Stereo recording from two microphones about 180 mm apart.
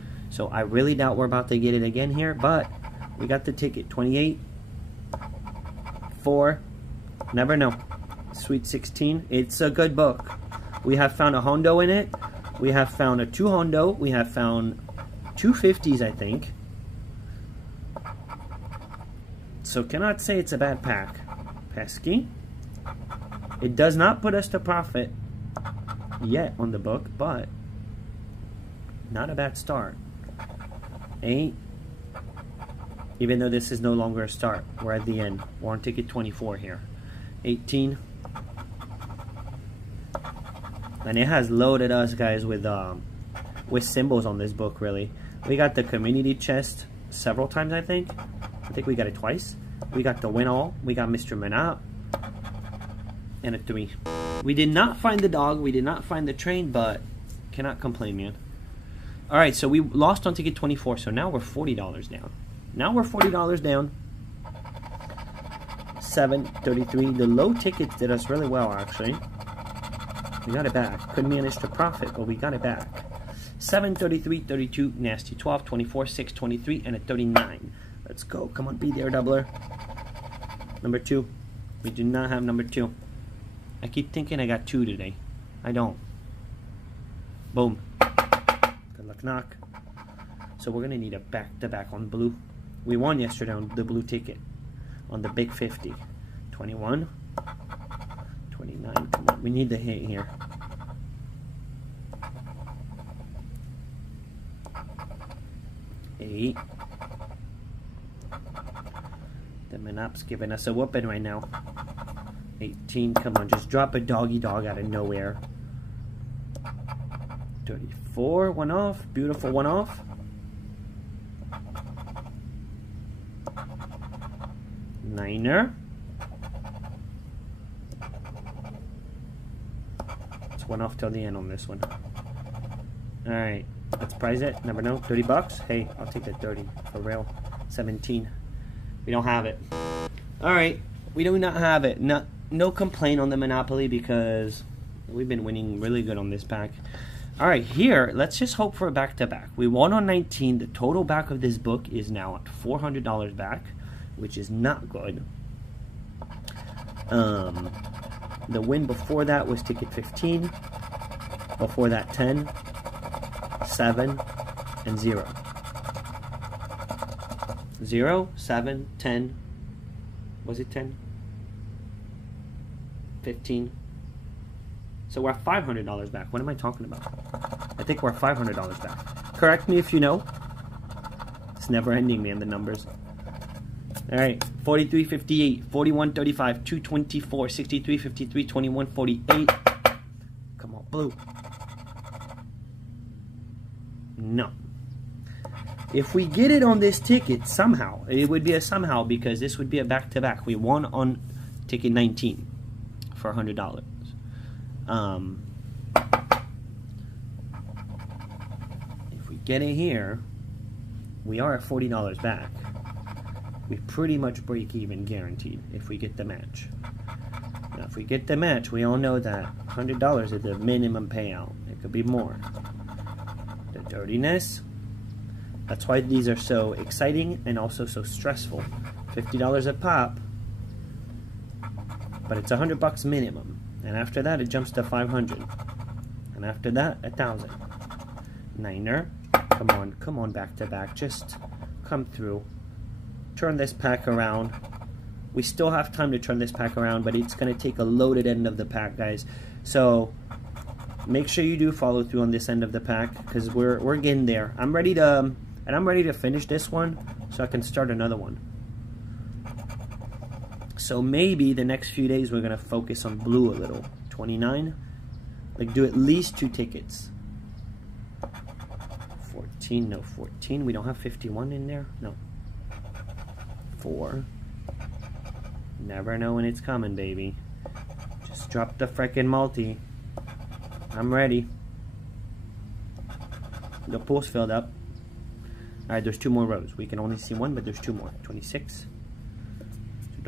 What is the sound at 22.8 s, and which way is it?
Pant, 5° right (ahead or behind).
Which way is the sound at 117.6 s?
15° right (ahead or behind).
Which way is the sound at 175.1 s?
5° left (ahead or behind).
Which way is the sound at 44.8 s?
15° right (ahead or behind).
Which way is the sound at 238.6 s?
15° right (ahead or behind).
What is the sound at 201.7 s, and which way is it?
Speech, centre (ahead or behind).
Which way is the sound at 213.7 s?
20° right (ahead or behind).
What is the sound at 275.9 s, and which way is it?
Speech, 15° right (ahead or behind).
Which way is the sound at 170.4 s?
5° left (ahead or behind).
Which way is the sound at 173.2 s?
5° left (ahead or behind).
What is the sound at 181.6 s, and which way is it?
Speech, 15° right (ahead or behind).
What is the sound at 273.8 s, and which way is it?
Speech, 15° right (ahead or behind).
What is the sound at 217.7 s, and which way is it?
Speech, 20° right (ahead or behind).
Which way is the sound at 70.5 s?
15° right (ahead or behind).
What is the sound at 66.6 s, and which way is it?
Speech, 20° right (ahead or behind).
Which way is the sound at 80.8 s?
15° right (ahead or behind).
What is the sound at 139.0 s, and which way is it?
Speech, centre (ahead or behind).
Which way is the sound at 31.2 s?
15° right (ahead or behind).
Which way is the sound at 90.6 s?
15° right (ahead or behind).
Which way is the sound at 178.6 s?
15° right (ahead or behind).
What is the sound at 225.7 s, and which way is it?
Speech, 20° right (ahead or behind).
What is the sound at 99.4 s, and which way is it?
Speech, 15° right (ahead or behind).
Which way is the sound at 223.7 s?
20° right (ahead or behind).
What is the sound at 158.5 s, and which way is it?
Speech, 15° right (ahead or behind).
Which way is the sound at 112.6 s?
15° right (ahead or behind).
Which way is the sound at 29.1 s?
15° right (ahead or behind).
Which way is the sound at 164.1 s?
Centre (ahead or behind).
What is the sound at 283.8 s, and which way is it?
Speech, 15° right (ahead or behind).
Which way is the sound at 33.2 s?
15° right (ahead or behind).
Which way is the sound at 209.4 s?
20° right (ahead or behind).